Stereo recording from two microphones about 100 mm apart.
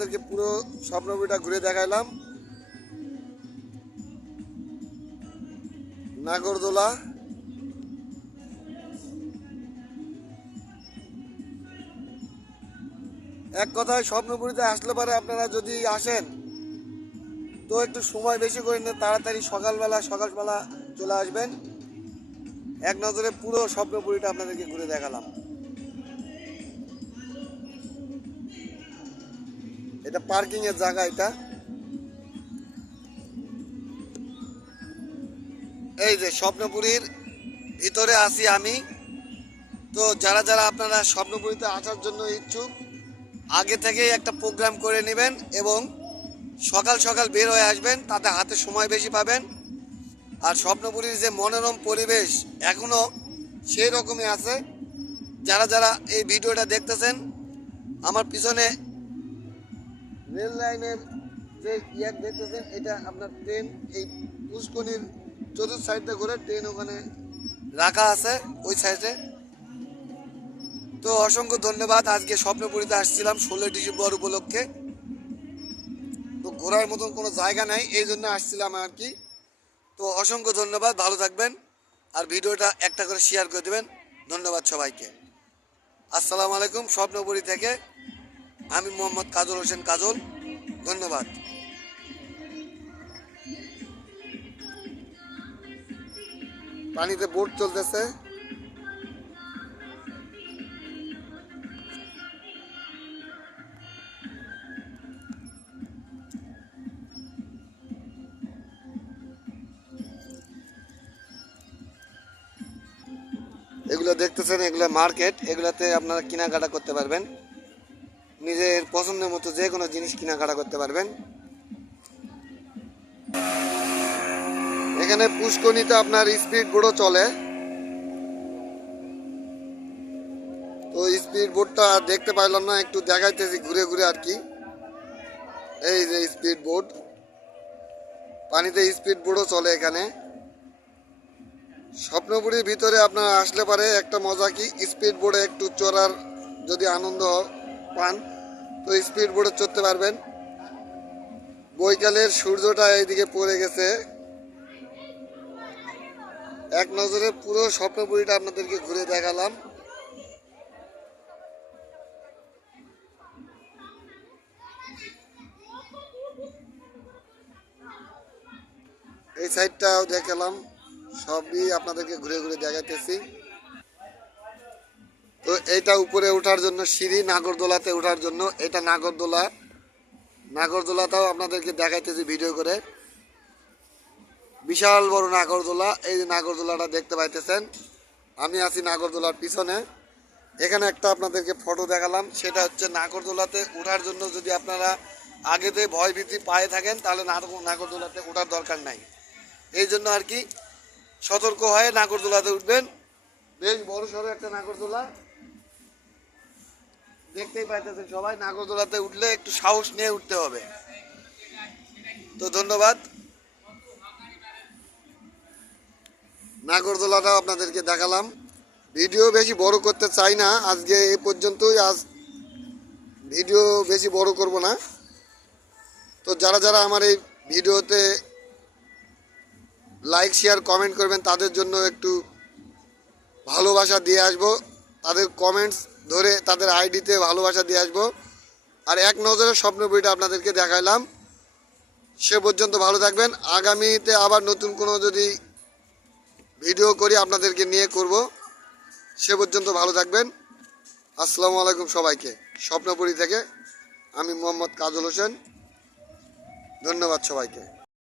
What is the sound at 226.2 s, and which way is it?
A man's voice, 15° right (ahead or behind).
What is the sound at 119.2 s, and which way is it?
Speech, 20° right (ahead or behind).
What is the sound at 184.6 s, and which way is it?
A man's voice, 10° right (ahead or behind).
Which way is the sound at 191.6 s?
Centre (ahead or behind).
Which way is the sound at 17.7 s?
10° left (ahead or behind).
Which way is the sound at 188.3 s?
10° right (ahead or behind).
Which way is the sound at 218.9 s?
15° right (ahead or behind).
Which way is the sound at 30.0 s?
Centre (ahead or behind).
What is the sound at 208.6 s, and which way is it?
A man's voice, 10° right (ahead or behind).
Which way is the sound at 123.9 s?
30° right (ahead or behind).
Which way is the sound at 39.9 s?
5° right (ahead or behind).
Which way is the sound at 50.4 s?
15° right (ahead or behind).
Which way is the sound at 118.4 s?
15° right (ahead or behind).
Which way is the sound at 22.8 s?
5° left (ahead or behind).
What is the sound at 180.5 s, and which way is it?
A man's voice, 15° right (ahead or behind).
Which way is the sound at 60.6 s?
20° right (ahead or behind).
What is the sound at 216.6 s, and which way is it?
A man's voice, centre (ahead or behind).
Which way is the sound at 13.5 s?
10° left (ahead or behind).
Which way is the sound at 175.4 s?
5° right (ahead or behind).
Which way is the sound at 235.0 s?
20° right (ahead or behind).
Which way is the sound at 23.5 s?
5° left (ahead or behind).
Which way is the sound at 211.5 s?
25° right (ahead or behind).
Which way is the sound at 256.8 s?
15° right (ahead or behind).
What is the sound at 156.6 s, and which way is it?
Speech, centre (ahead or behind).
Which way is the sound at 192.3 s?
25° right (ahead or behind).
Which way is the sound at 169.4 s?
5° left (ahead or behind).